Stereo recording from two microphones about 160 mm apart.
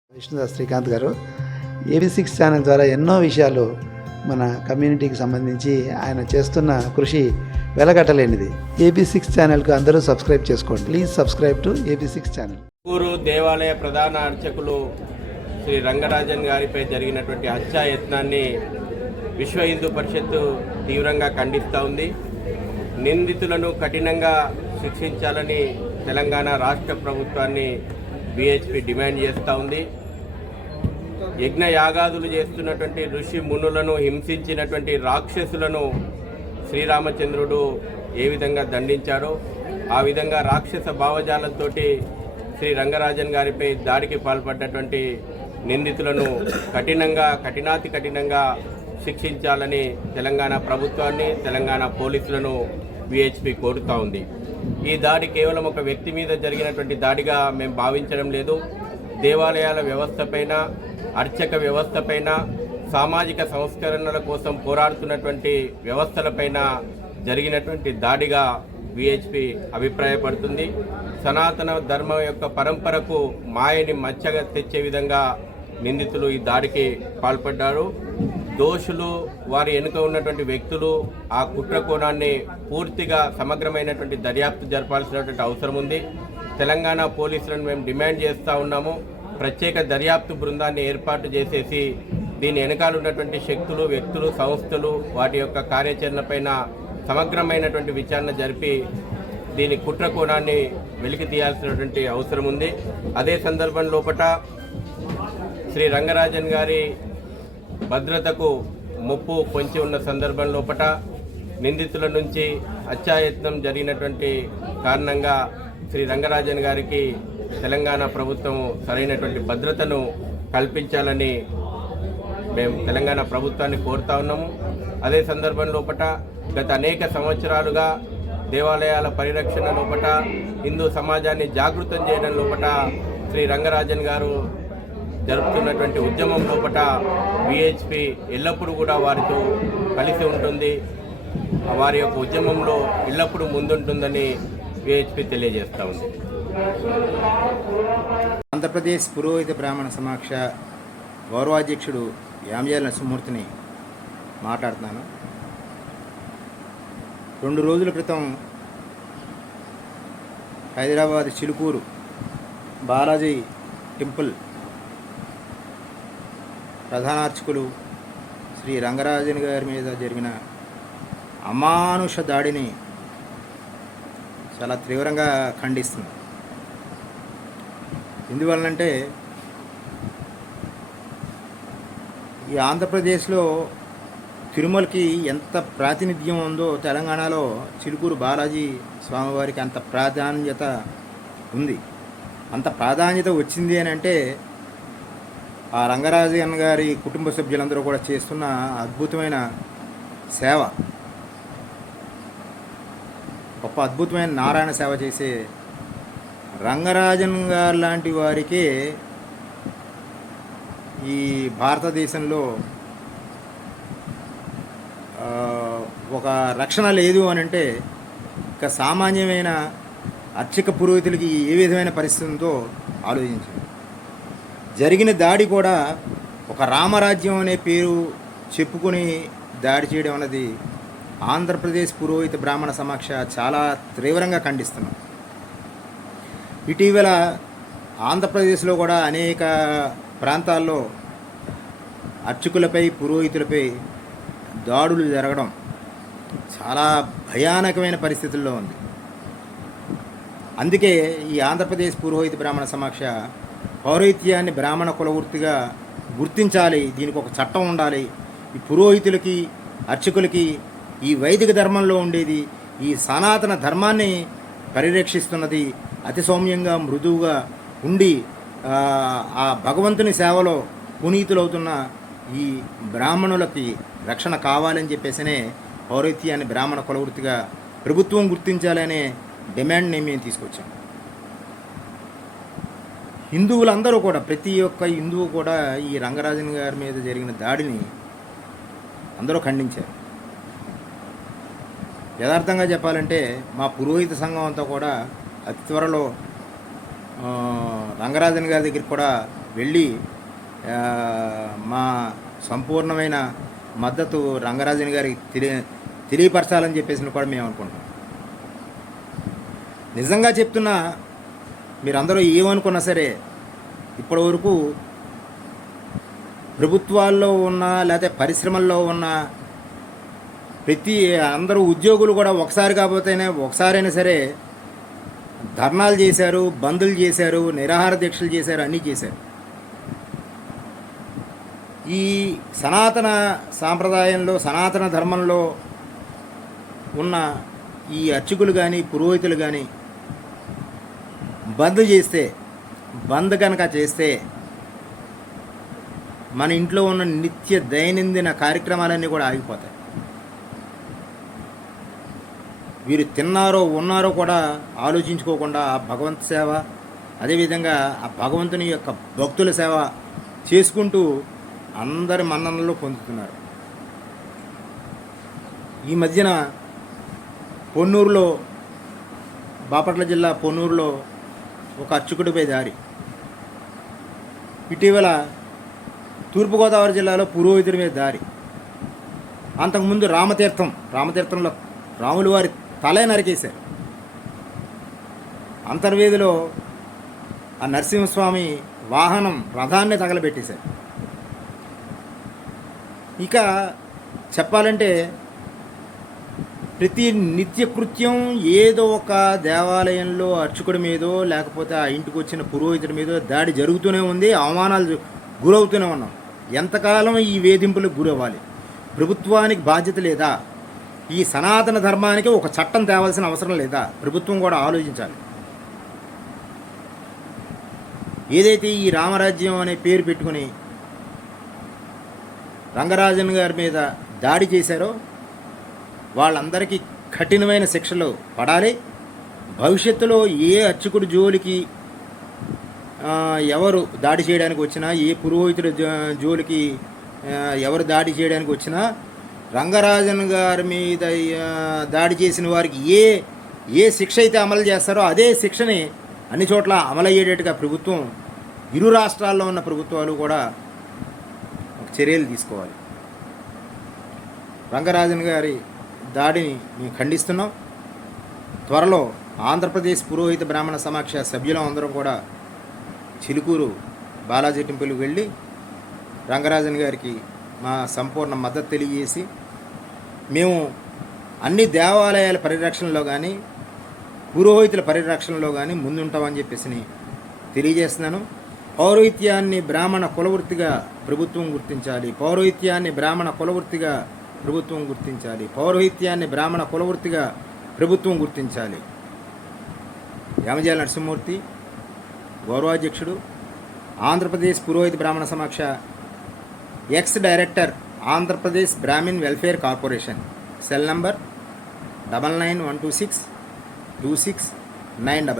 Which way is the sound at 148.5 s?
10° right (ahead or behind).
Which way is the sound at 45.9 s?
15° right (ahead or behind).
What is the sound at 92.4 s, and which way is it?
A man's voice, 15° right (ahead or behind).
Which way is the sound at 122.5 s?
15° right (ahead or behind).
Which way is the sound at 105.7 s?
15° right (ahead or behind).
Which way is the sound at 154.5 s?
5° right (ahead or behind).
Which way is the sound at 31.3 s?
15° right (ahead or behind).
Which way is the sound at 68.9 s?
15° right (ahead or behind).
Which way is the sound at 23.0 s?
20° right (ahead or behind).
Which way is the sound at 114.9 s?
20° right (ahead or behind).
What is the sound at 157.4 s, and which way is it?
A man's voice, 10° right (ahead or behind).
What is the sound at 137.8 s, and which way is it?
A man's voice, 15° right (ahead or behind).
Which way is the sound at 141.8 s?
15° right (ahead or behind).